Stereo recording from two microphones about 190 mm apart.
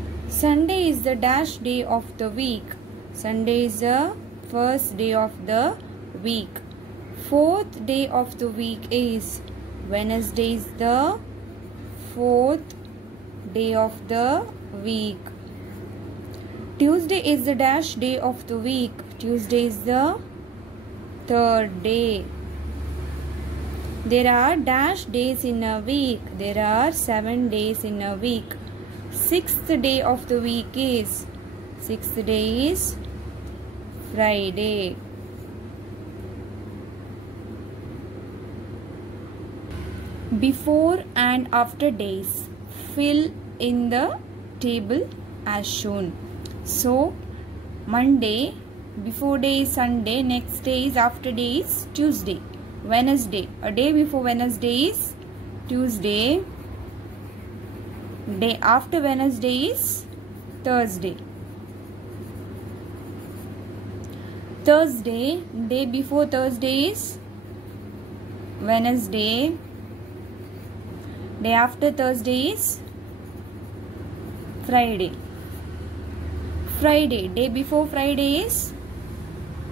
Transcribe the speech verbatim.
Sunday is the dash day of the week. Sunday is the first day of the week. Fourth day of the week is Wednesday is the fourth day of the week. Tuesday is the dash day of the week. Tuesday is the third day. There are dash days in a week. There are seven days in a week. Sixth day of the week is Sixth day is Friday. Before and after days. Fill in the table as shown. So, Monday, before day is Sunday, next day is after day is Tuesday. Wednesday, a day before Wednesday is Tuesday. Day after Wednesday is Thursday. Thursday, day before Thursday is Wednesday. Day after Thursday is Friday. Friday, day before Friday is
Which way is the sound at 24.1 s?
35° right (ahead or behind).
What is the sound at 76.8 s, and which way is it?
A woman's voice, 30° right (ahead or behind).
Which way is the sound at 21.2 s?
35° right (ahead or behind).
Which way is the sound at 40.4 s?
35° right (ahead or behind).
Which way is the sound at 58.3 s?
30° right (ahead or behind).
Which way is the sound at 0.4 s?
35° right (ahead or behind).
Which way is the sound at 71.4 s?
30° right (ahead or behind).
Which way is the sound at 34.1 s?
35° right (ahead or behind).